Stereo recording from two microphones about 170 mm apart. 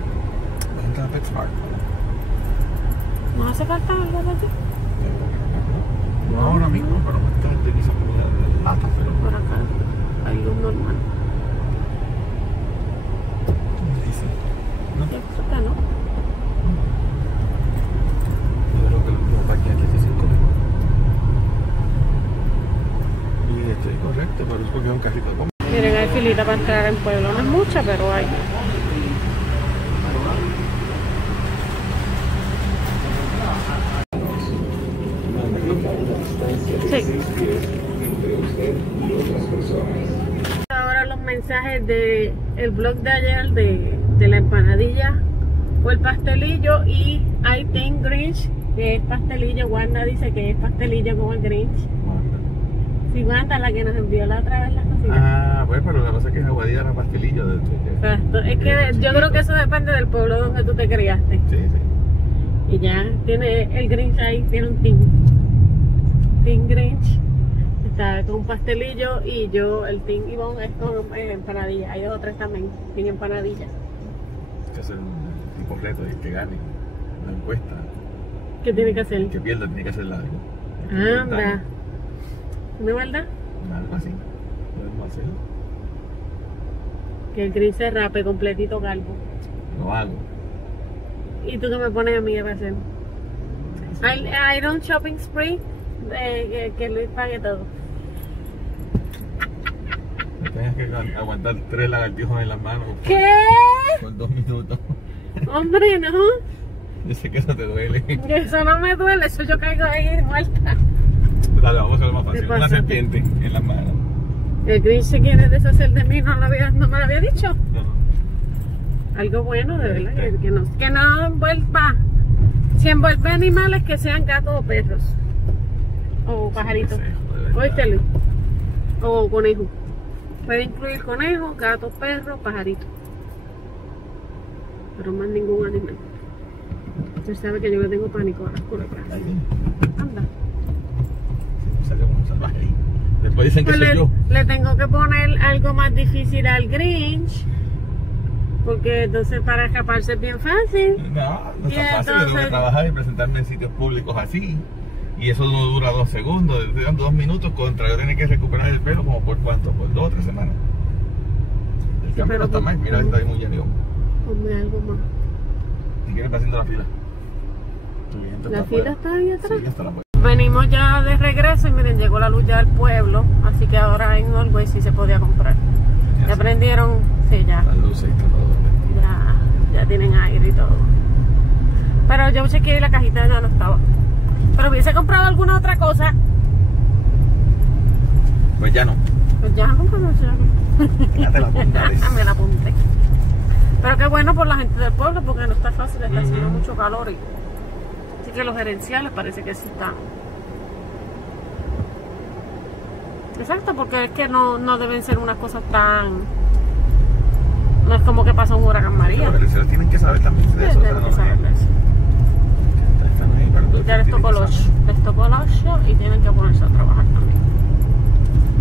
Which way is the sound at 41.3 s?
5° left (ahead or behind).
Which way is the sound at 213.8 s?
20° left (ahead or behind).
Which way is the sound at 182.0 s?
15° left (ahead or behind).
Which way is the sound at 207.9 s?
30° left (ahead or behind).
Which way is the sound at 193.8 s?
15° left (ahead or behind).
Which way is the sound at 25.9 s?
5° left (ahead or behind).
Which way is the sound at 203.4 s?
25° left (ahead or behind).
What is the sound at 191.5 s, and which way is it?
Speech, 25° left (ahead or behind).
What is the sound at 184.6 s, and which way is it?
Speech, 20° left (ahead or behind).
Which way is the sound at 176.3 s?
20° left (ahead or behind).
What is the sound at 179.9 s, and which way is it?
Keys jangling, 20° left (ahead or behind).